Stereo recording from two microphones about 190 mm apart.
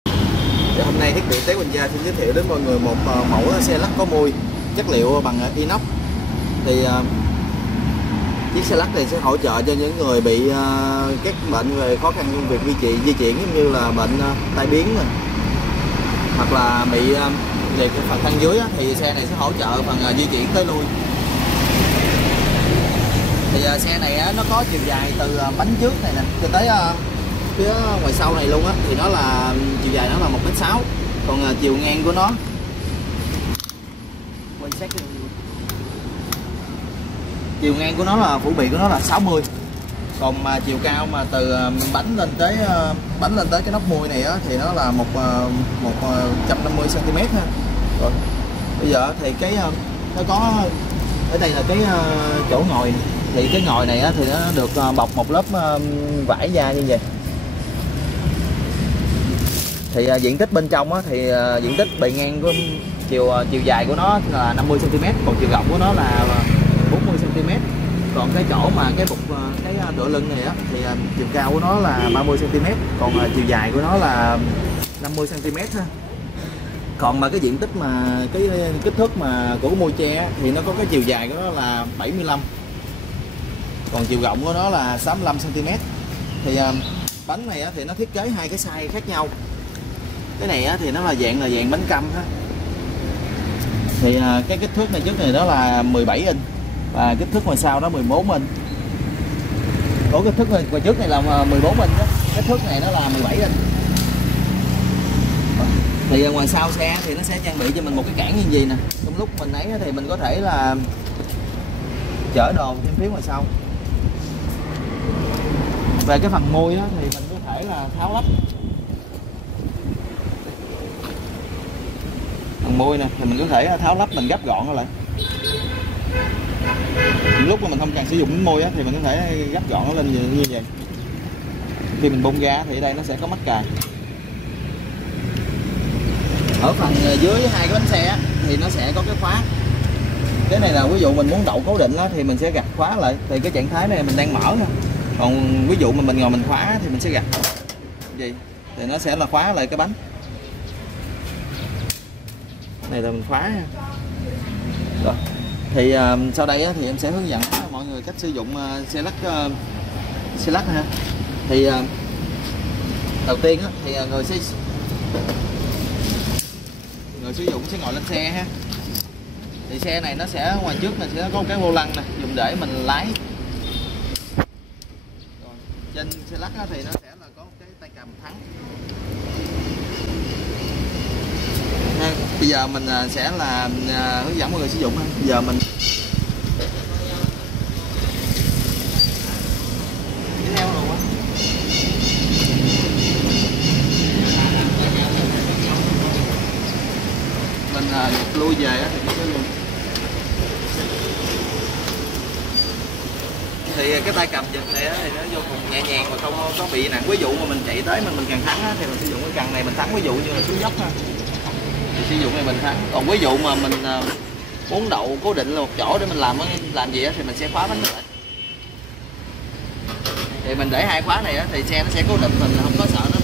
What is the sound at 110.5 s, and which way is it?
Speech, 15° left (ahead or behind).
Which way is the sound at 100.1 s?
35° left (ahead or behind).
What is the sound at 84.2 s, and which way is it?
Speech, 25° left (ahead or behind).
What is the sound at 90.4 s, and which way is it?
Speech, 20° left (ahead or behind).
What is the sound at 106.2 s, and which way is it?
Speech, 35° left (ahead or behind).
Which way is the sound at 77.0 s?
15° left (ahead or behind).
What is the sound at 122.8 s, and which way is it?
Speech, 35° right (ahead or behind).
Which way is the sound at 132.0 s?
35° right (ahead or behind).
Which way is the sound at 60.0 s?
15° left (ahead or behind).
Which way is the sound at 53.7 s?
20° left (ahead or behind).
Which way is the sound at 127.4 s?
45° right (ahead or behind).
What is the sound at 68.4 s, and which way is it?
Speech, 15° left (ahead or behind).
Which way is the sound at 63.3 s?
5° left (ahead or behind).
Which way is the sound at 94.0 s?
25° left (ahead or behind).